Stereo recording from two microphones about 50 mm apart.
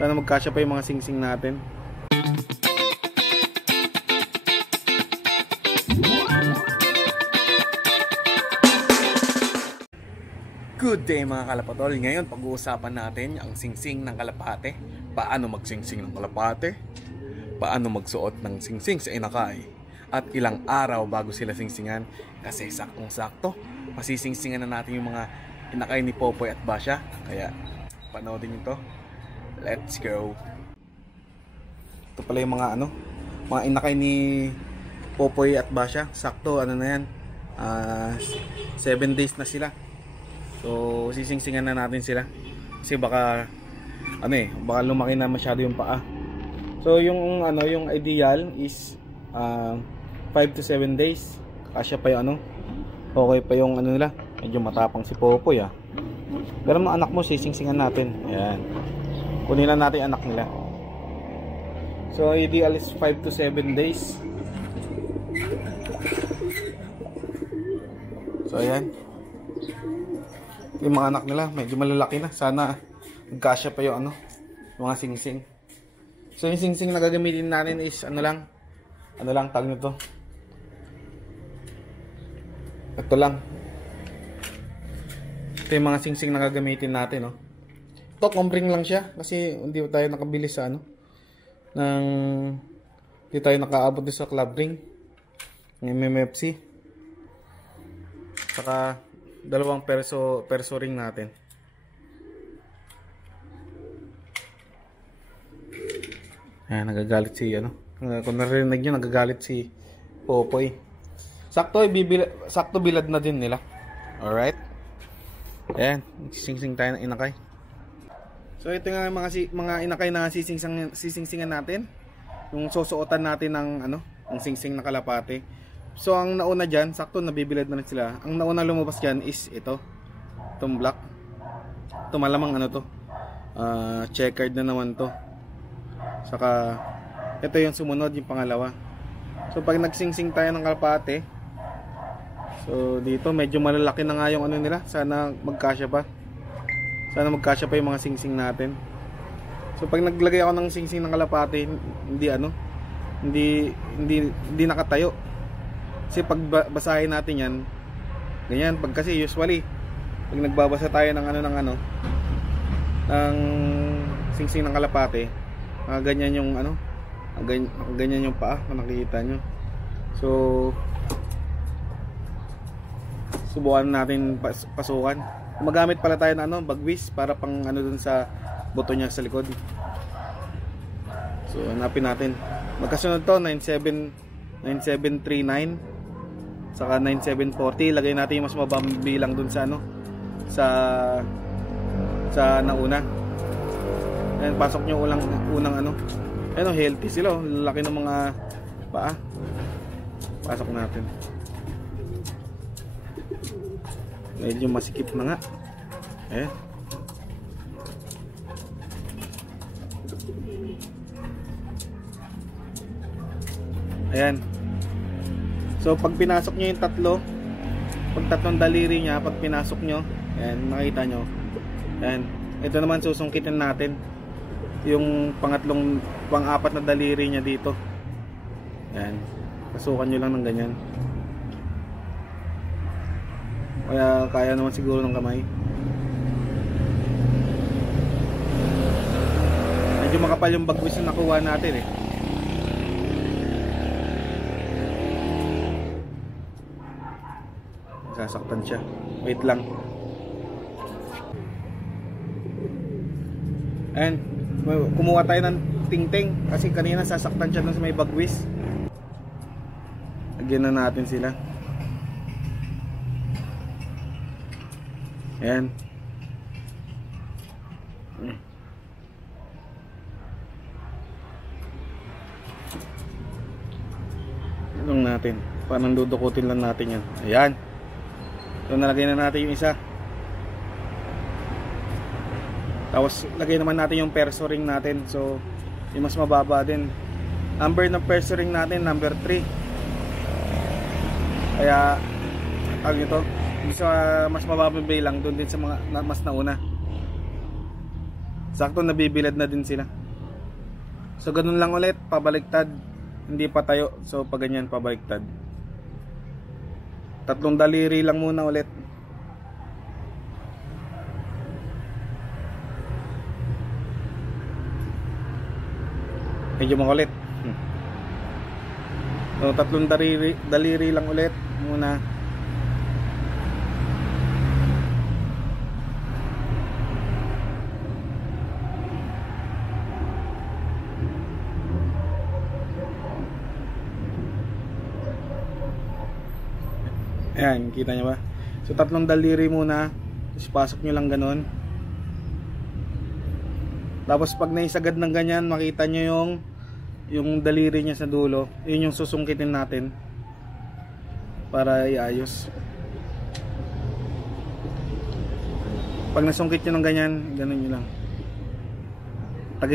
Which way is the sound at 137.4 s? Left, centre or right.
Left.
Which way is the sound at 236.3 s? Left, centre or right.
Centre.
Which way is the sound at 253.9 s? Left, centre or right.
Left.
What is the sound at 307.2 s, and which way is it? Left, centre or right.
A man's voice, left.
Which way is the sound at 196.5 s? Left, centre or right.
Left.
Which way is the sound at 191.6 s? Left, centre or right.
Right.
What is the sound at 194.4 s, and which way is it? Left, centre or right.
Speech, left.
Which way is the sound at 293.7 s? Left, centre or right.
Left.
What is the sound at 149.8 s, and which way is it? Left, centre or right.
Speech, left.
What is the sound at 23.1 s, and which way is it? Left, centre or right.
Speech, centre.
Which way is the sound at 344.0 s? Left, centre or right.
Left.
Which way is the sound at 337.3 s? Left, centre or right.
Left.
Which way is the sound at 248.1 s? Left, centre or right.
Left.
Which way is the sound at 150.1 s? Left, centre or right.
Centre.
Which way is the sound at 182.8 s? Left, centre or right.
Left.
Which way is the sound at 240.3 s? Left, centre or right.
Left.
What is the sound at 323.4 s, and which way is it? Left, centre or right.
Vehicle, centre.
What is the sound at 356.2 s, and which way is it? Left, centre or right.
Speech, left.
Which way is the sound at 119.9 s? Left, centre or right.
Left.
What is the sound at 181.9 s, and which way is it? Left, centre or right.
Speech, centre.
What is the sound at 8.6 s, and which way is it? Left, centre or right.
Drum, centre.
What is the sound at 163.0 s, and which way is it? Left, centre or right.
Vehicle, left.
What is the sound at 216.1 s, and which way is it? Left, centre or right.
Speech, left.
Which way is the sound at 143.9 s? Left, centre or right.
Left.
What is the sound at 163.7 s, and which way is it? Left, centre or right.
Music, centre.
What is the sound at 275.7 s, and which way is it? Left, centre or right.
Speech, centre.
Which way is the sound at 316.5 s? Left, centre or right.
Left.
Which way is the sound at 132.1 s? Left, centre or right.
Left.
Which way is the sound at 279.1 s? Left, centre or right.
Left.